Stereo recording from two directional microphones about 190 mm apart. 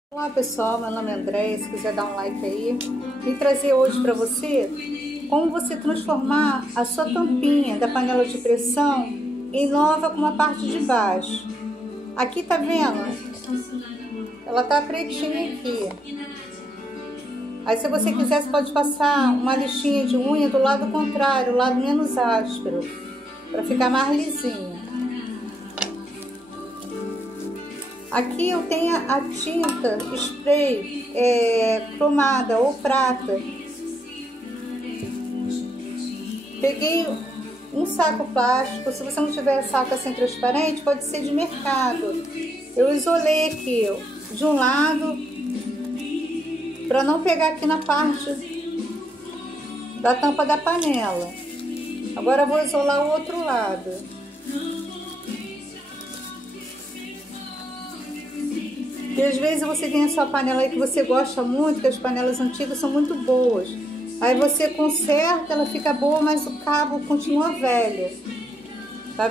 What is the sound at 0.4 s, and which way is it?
A woman's voice, 10° left (ahead or behind).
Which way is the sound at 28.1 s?
10° left (ahead or behind).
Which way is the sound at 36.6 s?
15° left (ahead or behind).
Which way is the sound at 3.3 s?
5° left (ahead or behind).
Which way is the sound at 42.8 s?
Centre (ahead or behind).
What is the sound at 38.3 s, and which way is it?
A woman's voice, 5° left (ahead or behind).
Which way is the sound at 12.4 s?
10° left (ahead or behind).